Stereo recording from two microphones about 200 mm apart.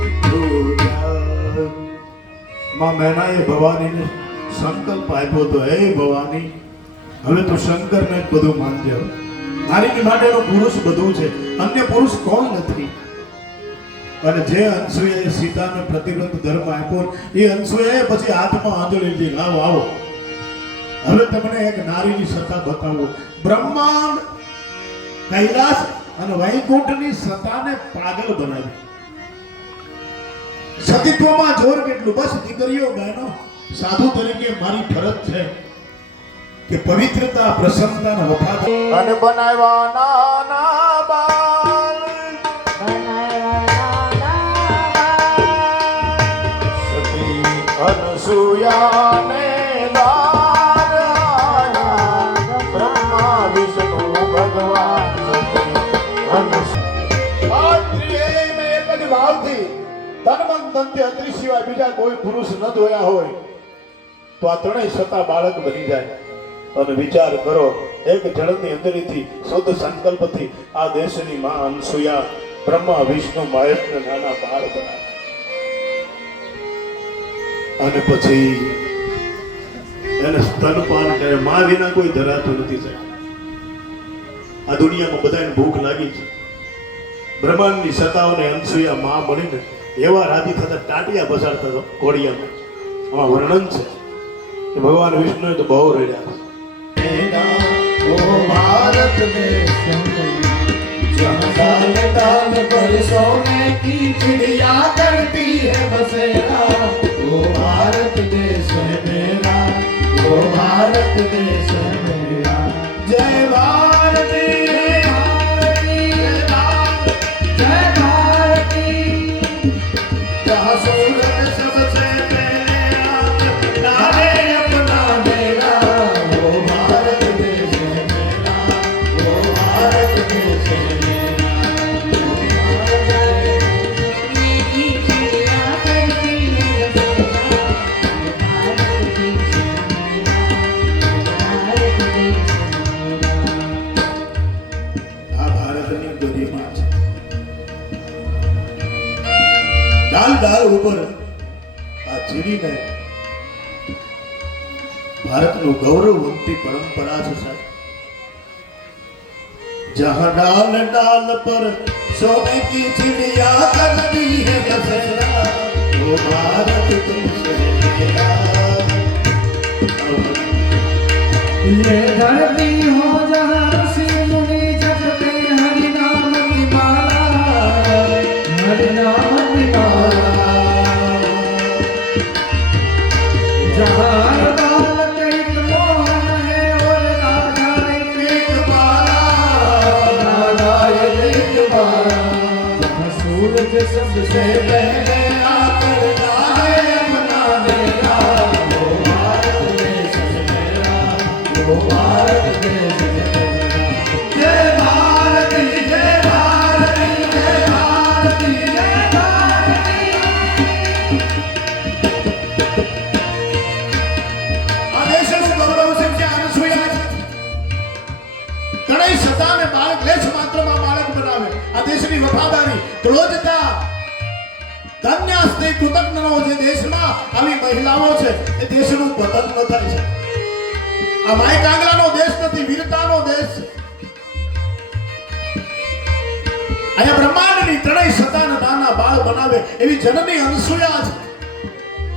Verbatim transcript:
માં મેનાએ ભવાનીને સંકલ્પ આપ્યો તો, હે ભવાની હવે તો શંકરને જ બધું માનજે. નારીની માટેનો પુરુષ બધું છે, અન્ય પુરુષ કોણ નથી. અને જે અનસૂયાએ સીતાને પ્રતિબંધ ધર્મ આપ્યો એ અનસૂયાએ પછી હાથમાં આંજળી લીધી. આવો આવો હવે તમને એક નારીની સત્તા બતાવો. બ્રહ્માંડ કૈલાસ અને વૈકુંઠની સત્તાને પાગલ બનાવી. સતીત્વમાં જોર કેટલું. બસ દીકરીઓ બહેનો, સાધુ તરીકે મારી ફરજ છે કે પવિત્રતા, પ્રસન્નતા અને વફાદારી અને બનાવ્યા નાના બાલ, બનાવ્યા નાના બાલ, સતી અનસૂયાને દાર બ્રહ્મા વિષ્ણુ ભગવાન ભાવથી તનમન અત્રિ સિવાય બીજા કોઈ પુરુષ ન જોયા હોય તો આ ત્રણેય સત્તા બાળક બની જાય. અને વિચાર કરો, એક જળની અંદરથી શુદ્ધ સંકલ્પથી આ દેશની માં અનસૂયા બ્રહ્મા વિષ્ણુ મહેશને નાના બાળ બનાવે. અને પછી એને સ્તનપાન કરે. માં વિના કોઈ ધરાતું નથી. આ દુનિયામાં બધાને ભૂખ લાગી છે. બ્રહ્માંડની સત્તાઓને અનસૂયા માં બનીને એવા રાજી થતા ટાટિયા બસાડતા હતો ઘોડિયામાં. આમાં વર્ણન છે કે ભગવાન વિષ્ણુએ તો બહુ રડ્યા. भारत में जहाँ साल काल पर सोने की चिड़िया करती है बसेरा, वो भारत देश है मेरा, वो भारत देश है मेरा. जय भारती, जय भारती. जहाँ सूरत सबसे पहले नारे अपना मेरा, वो भारत देश है मेरा, वो भारत देश है मेरा. આ ભારતની ગરિમા છે. ડાલ ડાલ ઉપર આ ચીડીને ભારતનું ગૌરવવંતી પરંપરા છે સાહેબ. जहाँ डाल डाल पर सोने की चिड़िया करती है बसेरा, वो भारत देश है मेरा. ये धरती हो जहाँ ऋषि मुनि जपते हरि नाम की माला, हरि नाम की माला. जहाँ बालक एक मोहन है और राधा एक बाला, राधा एक बाला. जहाँ सूरज सबसे पहले आकर है अपना मेरा, वो भारत देश है मेरा, वो भारत देश है मेरा. जय भारती, जय भारती, जय भारती, जय भारती. આદેશનું ગૌરવ છે કે અનસૂયા ત્રણેય સતાને બાળક લેશ માત્રમાં બાળક બનાવે. આ દેશની વફાદારી, ક્રોધતા, ધન્યાસ્તે કૃતજ્ઞનો જે દેશમાં આવી મહિલાઓ છે એ દેશનું પતન ન થાય છે. આ માય કાંગલાનો દેશ નથી, વીરતાનો દેશ છે. અહીંયા બ્રહ્માંડની ત્રણેય સતાને નાના બાળ બનાવે એવી જનની અનસૂયા છે.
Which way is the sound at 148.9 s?
45° right (ahead or behind).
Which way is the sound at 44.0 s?
20° right (ahead or behind).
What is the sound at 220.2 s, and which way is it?
Music, 45° right (ahead or behind).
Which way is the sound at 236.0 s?
45° right (ahead or behind).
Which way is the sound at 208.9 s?
45° right (ahead or behind).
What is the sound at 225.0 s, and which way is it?
Speech, 45° right (ahead or behind).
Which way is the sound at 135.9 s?
45° right (ahead or behind).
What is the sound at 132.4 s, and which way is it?
Music, 45° right (ahead or behind).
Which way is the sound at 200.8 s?
45° right (ahead or behind).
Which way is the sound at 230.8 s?
45° right (ahead or behind).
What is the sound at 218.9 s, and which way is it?
Music, 45° right (ahead or behind).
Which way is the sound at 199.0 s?
45° right (ahead or behind).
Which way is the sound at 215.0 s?
45° right (ahead or behind).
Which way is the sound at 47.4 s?
15° right (ahead or behind).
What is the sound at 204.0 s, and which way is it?
Music, 45° right (ahead or behind).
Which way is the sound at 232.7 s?
45° right (ahead or behind).